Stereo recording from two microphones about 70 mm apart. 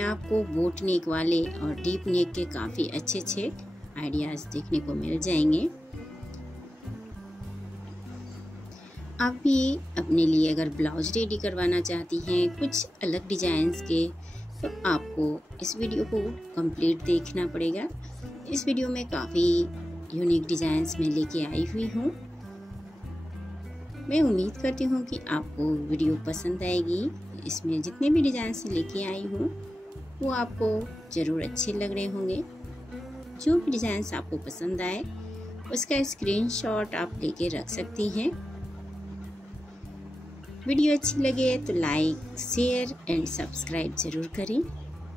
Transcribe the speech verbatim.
आपको बोट नेक वाले और डीप नेक के काफ़ी अच्छे अच्छे आइडियाज़ देखने को मिल जाएंगे। आप भी अपने लिए अगर ब्लाउज रेडी करवाना चाहती हैं कुछ अलग डिज़ाइंस के, तो आपको इस वीडियो को कंप्लीट देखना पड़ेगा। इस वीडियो में काफ़ी यूनिक डिज़ाइंस मैं लेके आई हुई हूँ। मैं उम्मीद करती हूँ कि आपको वीडियो पसंद आएगी। इसमें जितने भी डिज़ाइंस लेके आई हूँ वो आपको ज़रूर अच्छे लग रहे होंगे। जो भी डिज़ाइंस आपको पसंद आए उसका स्क्रीनशॉट आप लेके रख सकती हैं। वीडियो अच्छी लगे तो लाइक, शेयर एंड सब्सक्राइब ज़रूर करें।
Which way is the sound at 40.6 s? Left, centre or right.
Centre.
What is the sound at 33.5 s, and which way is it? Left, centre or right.
A woman's voice, centre.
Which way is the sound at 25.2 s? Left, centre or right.
Centre.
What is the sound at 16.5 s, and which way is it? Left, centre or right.
A child's voice, centre.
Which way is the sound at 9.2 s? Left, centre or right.
Centre.